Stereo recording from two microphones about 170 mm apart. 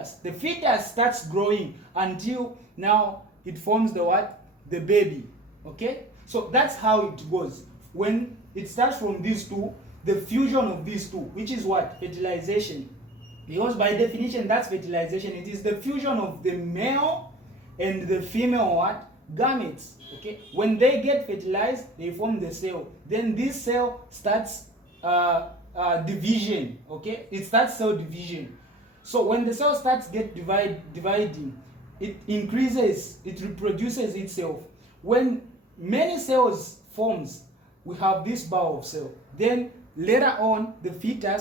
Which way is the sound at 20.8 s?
40° right (ahead or behind).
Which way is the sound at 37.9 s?
35° right (ahead or behind).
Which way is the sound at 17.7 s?
45° right (ahead or behind).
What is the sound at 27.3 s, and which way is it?
Speech, 40° right (ahead or behind).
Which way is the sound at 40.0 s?
60° right (ahead or behind).